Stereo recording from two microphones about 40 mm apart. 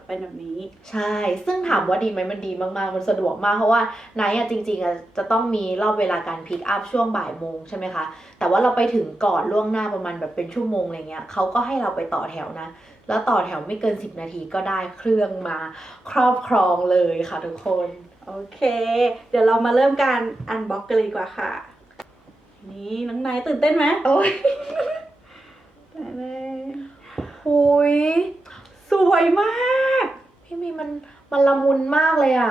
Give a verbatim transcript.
เป็นแบบนี้ใช่ซึ่งถามว่าดีไหมมันดีมากๆมันสะดวกมากเพราะว่าไนท์อ่ะจริงๆอ่ะจะต้องมีรอบเวลาการพิกอัพช่วงบ่ายโมงใช่ไหมคะแต่ว่าเราไปถึงก่อนล่วงหน้าประมาณแบบเป็นชั่วโมงอะไรเงี้ยเขาก็ให้เราไปต่อแถวนะแล้วต่อแถวไม่เกินสิบนาทีก็ได้เครื่องมาครอบครองเลยค่ะทุกคนโอเคเดี๋ยวเรามาเริ่มการอันบ็อกกันเลยดีกว่าค่ะนี่น้องไนท์ตื่นเต้นไหมโอ้ยแต่เลยโอ้ยสวยมากพี่มีมันมันละมุนมากเลยอ่ะ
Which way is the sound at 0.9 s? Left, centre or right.
Centre.